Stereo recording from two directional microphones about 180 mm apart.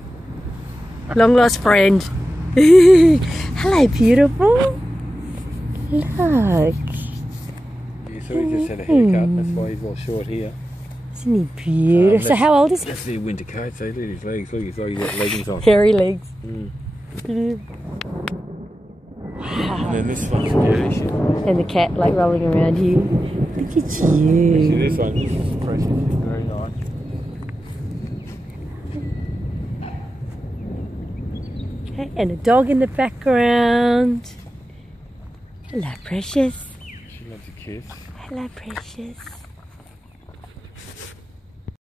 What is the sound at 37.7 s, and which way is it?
Speech, 15° left (ahead or behind).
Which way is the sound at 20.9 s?
15° left (ahead or behind).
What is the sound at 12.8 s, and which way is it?
Speech, 40° left (ahead or behind).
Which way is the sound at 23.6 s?
50° right (ahead or behind).